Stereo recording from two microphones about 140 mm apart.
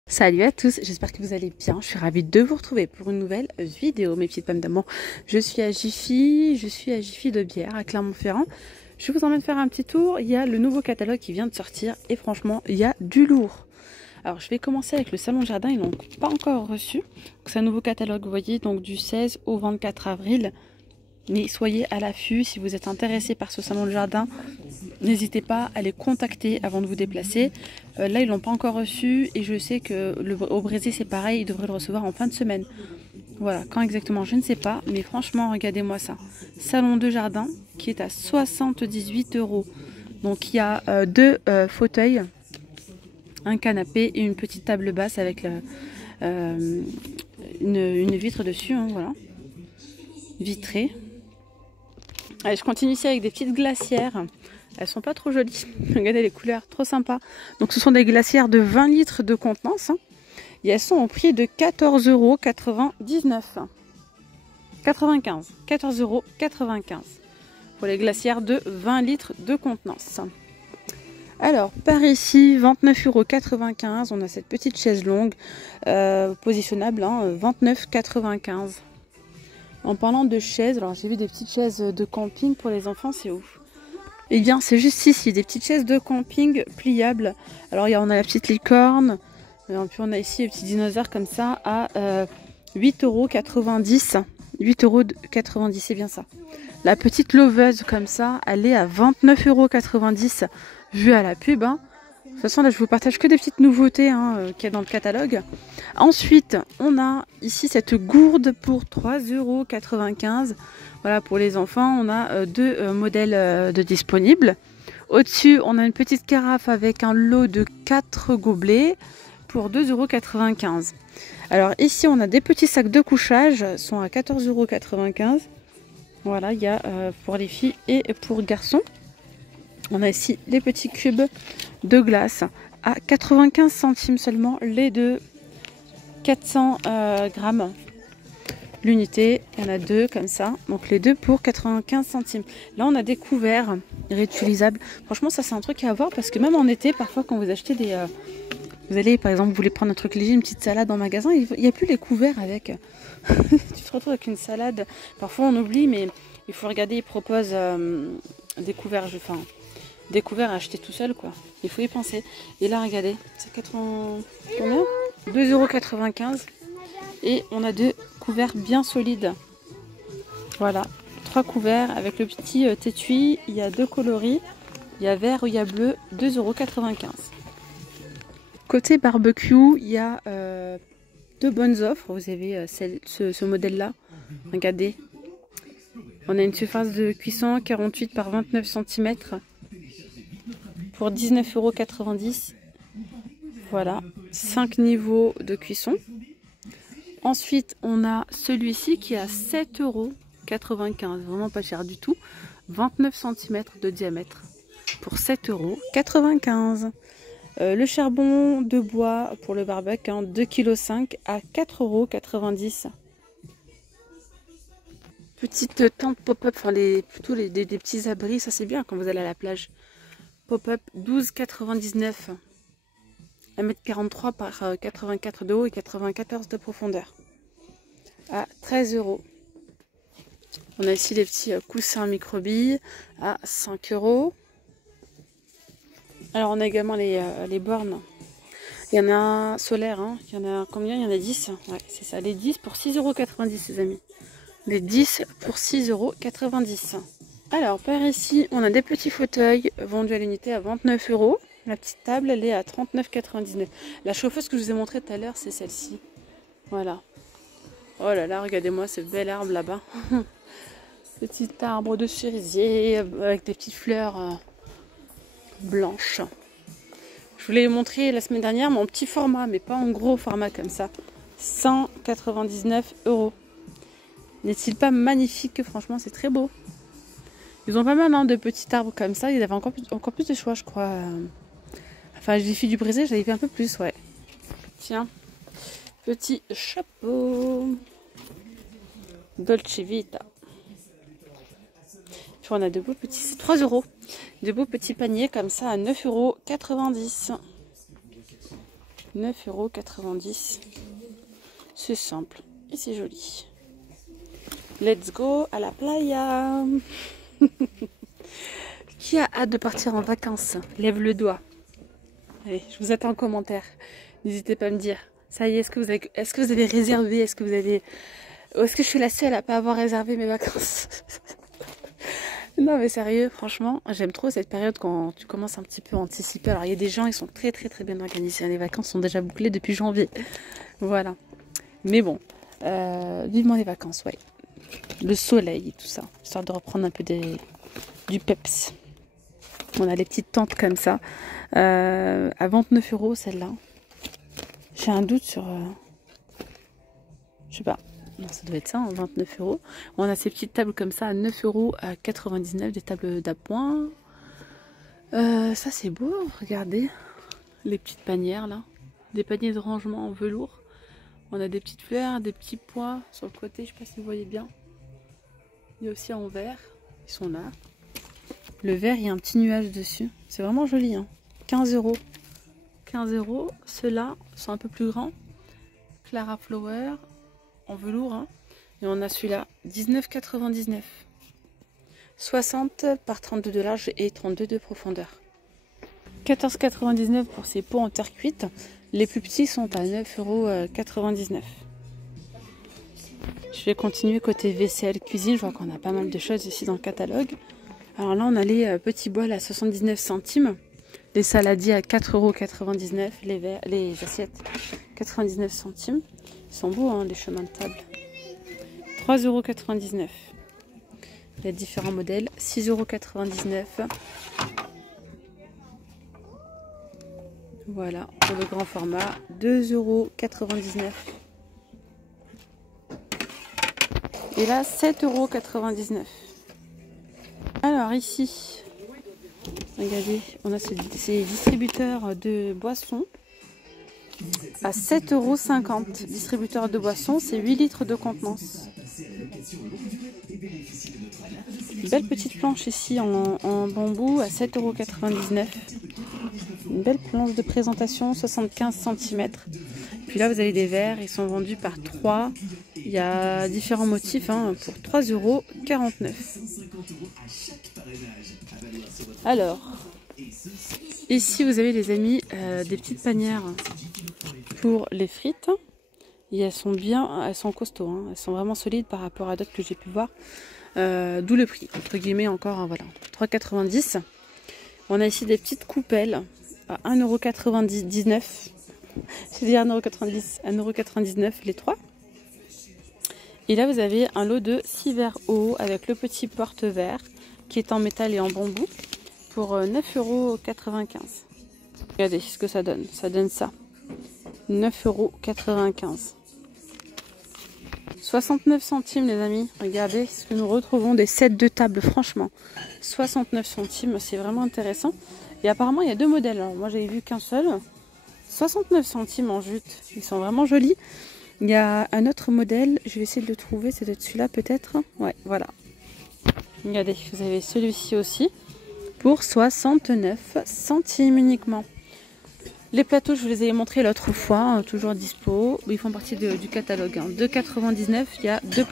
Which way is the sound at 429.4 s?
45° right (ahead or behind).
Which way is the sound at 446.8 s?
25° left (ahead or behind).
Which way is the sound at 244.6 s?
30° left (ahead or behind).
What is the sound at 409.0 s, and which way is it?
Speech, 5° left (ahead or behind).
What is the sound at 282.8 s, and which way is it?
Speech, 5° left (ahead or behind).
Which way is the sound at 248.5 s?
30° left (ahead or behind).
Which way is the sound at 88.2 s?
40° left (ahead or behind).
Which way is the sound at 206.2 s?
25° left (ahead or behind).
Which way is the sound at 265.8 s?
15° left (ahead or behind).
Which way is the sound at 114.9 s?
35° left (ahead or behind).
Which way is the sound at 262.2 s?
15° left (ahead or behind).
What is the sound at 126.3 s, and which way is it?
Speech, 15° left (ahead or behind).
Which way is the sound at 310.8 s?
5° left (ahead or behind).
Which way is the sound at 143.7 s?
20° left (ahead or behind).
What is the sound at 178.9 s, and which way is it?
Speech, 35° left (ahead or behind).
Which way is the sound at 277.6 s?
10° right (ahead or behind).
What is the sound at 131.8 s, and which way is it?
Speech, 25° left (ahead or behind).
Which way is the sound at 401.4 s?
25° left (ahead or behind).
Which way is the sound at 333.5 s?
15° left (ahead or behind).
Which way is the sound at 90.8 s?
10° right (ahead or behind).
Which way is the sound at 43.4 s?
Centre (ahead or behind).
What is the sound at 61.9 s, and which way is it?
Speech, 35° left (ahead or behind).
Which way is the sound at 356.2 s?
30° right (ahead or behind).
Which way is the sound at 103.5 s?
10° left (ahead or behind).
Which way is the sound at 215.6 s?
30° left (ahead or behind).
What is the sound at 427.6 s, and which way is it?
A woman's voice, centre (ahead or behind).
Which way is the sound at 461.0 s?
Centre (ahead or behind).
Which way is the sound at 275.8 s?
15° left (ahead or behind).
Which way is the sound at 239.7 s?
5° right (ahead or behind).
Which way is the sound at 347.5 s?
10° left (ahead or behind).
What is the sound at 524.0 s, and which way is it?
A woman's voice, 20° left (ahead or behind).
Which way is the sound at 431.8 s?
5° left (ahead or behind).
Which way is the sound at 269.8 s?
Centre (ahead or behind).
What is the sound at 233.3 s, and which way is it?
Speech, 30° left (ahead or behind).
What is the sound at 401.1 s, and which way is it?
Speech, 15° left (ahead or behind).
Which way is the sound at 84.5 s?
30° left (ahead or behind).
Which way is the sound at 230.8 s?
15° left (ahead or behind).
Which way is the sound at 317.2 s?
5° right (ahead or behind).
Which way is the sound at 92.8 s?
10° left (ahead or behind).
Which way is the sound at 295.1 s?
5° left (ahead or behind).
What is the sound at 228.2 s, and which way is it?
Speech, 10° left (ahead or behind).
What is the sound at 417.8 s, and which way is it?
A woman's voice, centre (ahead or behind).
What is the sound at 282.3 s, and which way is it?
Speech, 5° right (ahead or behind).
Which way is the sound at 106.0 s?
40° left (ahead or behind).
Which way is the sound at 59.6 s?
5° left (ahead or behind).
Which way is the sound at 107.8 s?
35° left (ahead or behind).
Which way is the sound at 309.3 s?
25° left (ahead or behind).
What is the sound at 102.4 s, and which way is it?
Speech, 25° left (ahead or behind).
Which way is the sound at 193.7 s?
Centre (ahead or behind).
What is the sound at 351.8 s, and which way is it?
Speech, centre (ahead or behind).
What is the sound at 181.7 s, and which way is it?
Speech, 10° left (ahead or behind).